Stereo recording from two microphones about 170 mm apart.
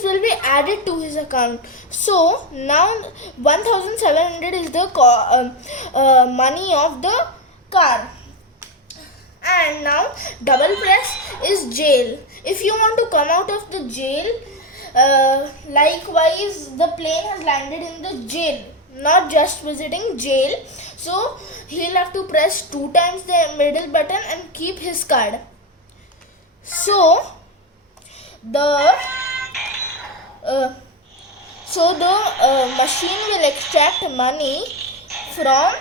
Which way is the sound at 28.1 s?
35° left (ahead or behind).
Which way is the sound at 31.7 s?
40° left (ahead or behind).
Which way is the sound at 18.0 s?
45° left (ahead or behind).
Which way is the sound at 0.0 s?
50° left (ahead or behind).